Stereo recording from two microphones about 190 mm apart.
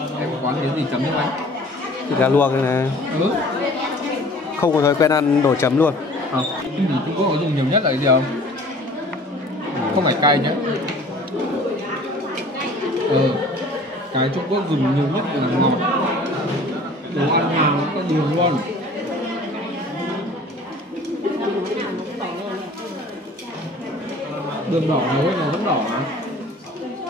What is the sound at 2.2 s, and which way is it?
A man's voice, 10° left (ahead or behind).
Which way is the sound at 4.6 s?
15° left (ahead or behind).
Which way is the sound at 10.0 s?
20° right (ahead or behind).